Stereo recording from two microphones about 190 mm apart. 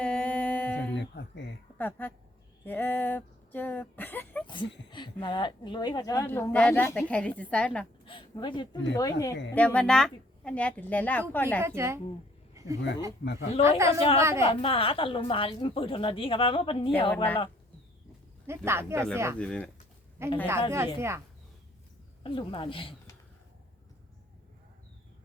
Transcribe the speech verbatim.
Papá, chớp chớp mà lối họ cho lối đó đóแต่ใครจะใส่เนาะมันจะตุ้ลอยเนี่ยเดี๋ยวมันนะอันนี้ติดเลยแล้วก็แหละลอยเขาจะแบบมาตลมาปืนธรรมดาครับว่ามันเหนียวกว่าหรอนี่ตาเกี่ยวเสียนี่ตาเกี่ยวเสียมันลุมมัน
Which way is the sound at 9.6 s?
5° left (ahead or behind).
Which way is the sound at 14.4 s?
30° left (ahead or behind).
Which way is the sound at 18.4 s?
15° right (ahead or behind).